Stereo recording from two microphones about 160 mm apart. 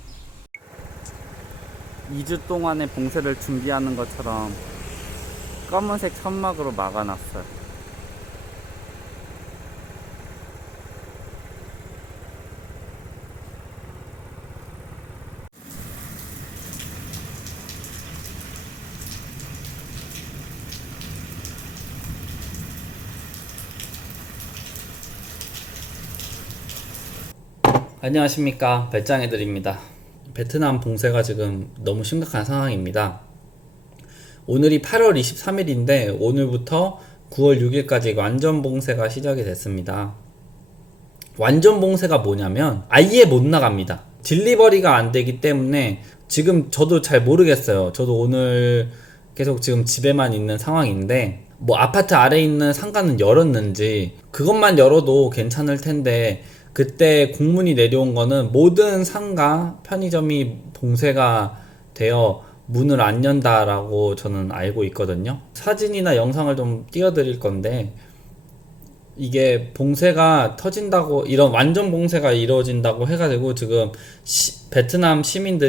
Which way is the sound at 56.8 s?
Centre (ahead or behind).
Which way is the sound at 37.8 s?
Centre (ahead or behind).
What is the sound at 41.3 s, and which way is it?
Speech, centre (ahead or behind).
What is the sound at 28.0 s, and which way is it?
Speech, 5° right (ahead or behind).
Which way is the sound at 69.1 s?
Centre (ahead or behind).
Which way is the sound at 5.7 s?
20° right (ahead or behind).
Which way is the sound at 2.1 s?
25° right (ahead or behind).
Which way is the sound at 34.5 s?
Centre (ahead or behind).